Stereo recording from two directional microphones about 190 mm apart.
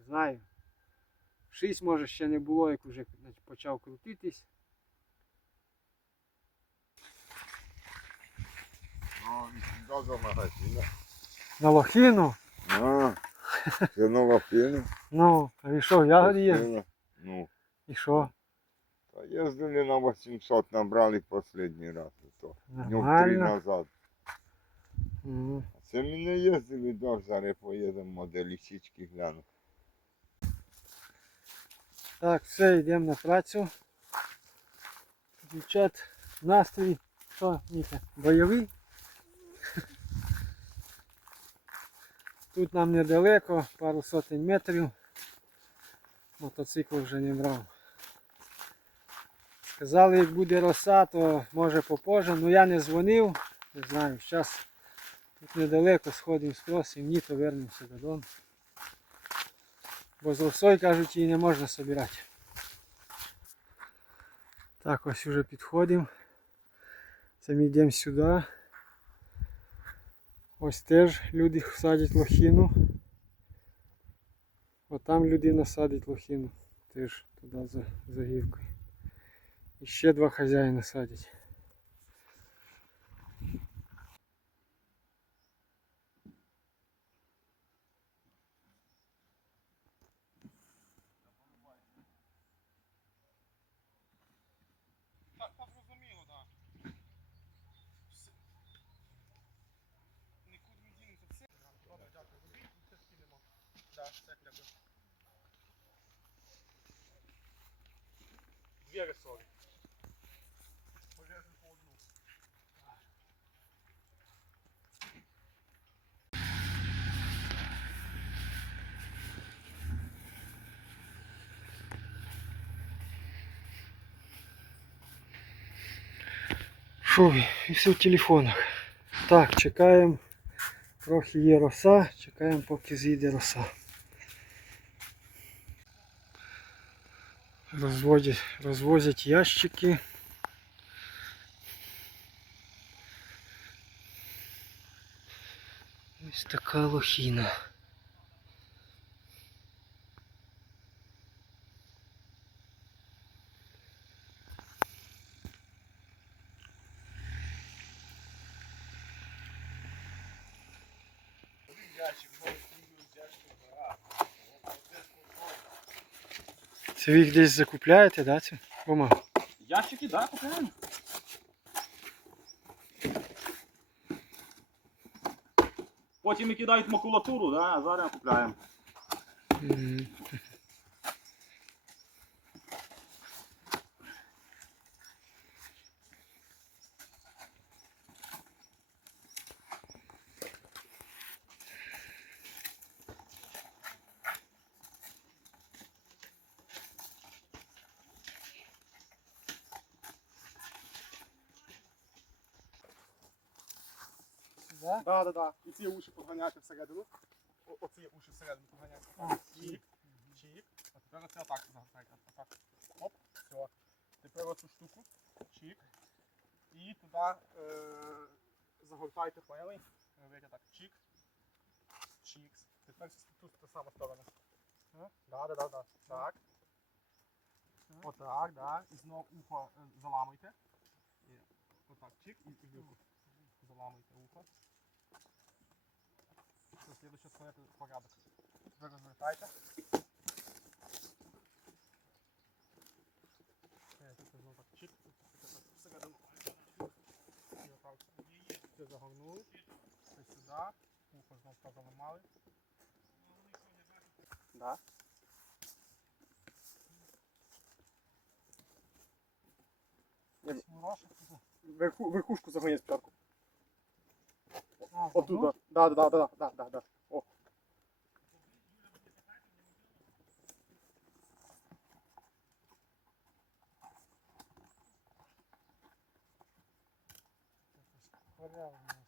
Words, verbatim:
знаю. Шість може ще не було, як вже почав крутитись. На лохину? А, це на лохину. Ну, а і що, ягоди є? Ну. І що? Та їздили на вісімсот, набрали останній раз. Нормально. Днів три назад. Угу. Це ми не їздили, дощ, зараз поїдемо до лісички гляну. Так, все, йдемо на працю. Дівчат, настрій, що, Ніка, бойовий? Тут нам недалеко, пару сотень метрів. Мотоцикл вже не брав. Сказали, як буде роса, то може попозже, але я не дзвонив. Не знаю, зараз тут недалеко сходимо спросимо, ні, то вернемося додому. Бо з росою, кажуть, її не можна збирати. Так, ось вже підходимо. Це ми йдемо сюди. Ось теж люди садять лохину. Ось там людина садить лохину. Теж туди за, за гівкою. І ще два хазяїна садять. Так, так зрозуміло, так. Нікуди не дінеться все. Добре, дякую. Робіть, це скинемо. Так, все, дякую. Дві ресори. Пожежну по одну. Фу, і все в телефонах. Так, чекаємо. Трохи є роса, чекаємо, поки зійде роса. Розводять, розвозять ящики. Ось така лохина. Це ви їх десь закупляєте, да, це? Бумагу? Ящики, да, купляємо. Потім і кидають макулатуру, да, а зараз купляємо. Mm-hmm. Так, да, да, да. І ці уші підганяти всередину. О, оці уші всередину підганяти. А, чик, чик. А тепер оце отак загортайте. Отак. Оп, все. Тепер оцю штуку. Чик. І туди е загортайте, поняли? Робите так. Чик. Чикс. Тепер тут та сама сторона. Да, да, да, да. Так. Отак, да. І знову ухо заламуйте. І отак, чик і вилку. Заламуйте ухо. Все, следующий стоит порядок. Вы развертайте. Чик. Все загорнули. Все сюди. Ухо знову заламали. Да. Верху, верхушку загонять спочатку. А, оттуда. Да, да, да, да, да, да. О. Порядок у нас.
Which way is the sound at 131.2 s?
15° left (ahead or behind).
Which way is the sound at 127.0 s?
15° left (ahead or behind).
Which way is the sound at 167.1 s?
Centre (ahead or behind).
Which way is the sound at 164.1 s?
10° left (ahead or behind).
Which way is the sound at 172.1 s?
55° left (ahead or behind).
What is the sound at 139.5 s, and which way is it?
Speech, 10° right (ahead or behind).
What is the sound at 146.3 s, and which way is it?
Speech, 10° left (ahead or behind).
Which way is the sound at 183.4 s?
20° right (ahead or behind).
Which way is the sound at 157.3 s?
75° left (ahead or behind).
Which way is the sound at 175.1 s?
25° right (ahead or behind).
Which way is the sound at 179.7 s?
Centre (ahead or behind).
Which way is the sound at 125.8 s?
25° left (ahead or behind).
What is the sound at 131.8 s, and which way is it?
Speech, centre (ahead or behind).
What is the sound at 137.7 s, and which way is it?
Speech, centre (ahead or behind).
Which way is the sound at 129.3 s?
Centre (ahead or behind).